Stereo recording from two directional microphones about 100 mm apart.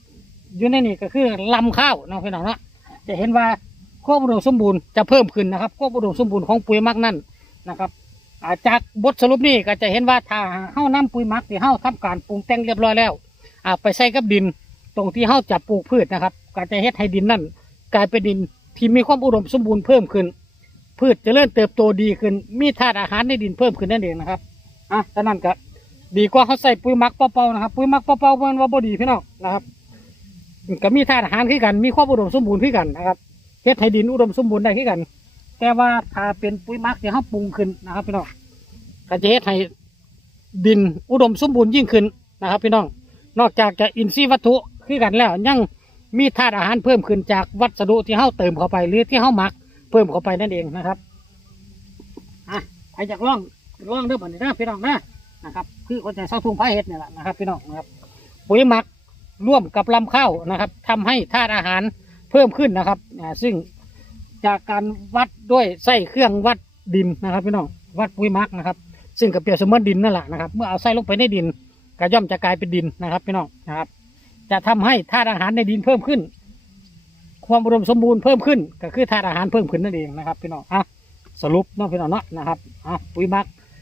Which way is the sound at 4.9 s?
5° left (ahead or behind).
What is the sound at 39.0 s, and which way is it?
Speech, 15° left (ahead or behind).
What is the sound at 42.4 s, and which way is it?
Speech, 5° left (ahead or behind).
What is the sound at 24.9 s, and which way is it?
Speech, 15° right (ahead or behind).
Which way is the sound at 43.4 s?
20° left (ahead or behind).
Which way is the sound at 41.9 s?
Centre (ahead or behind).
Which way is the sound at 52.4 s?
5° right (ahead or behind).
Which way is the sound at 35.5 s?
5° left (ahead or behind).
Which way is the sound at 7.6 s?
Centre (ahead or behind).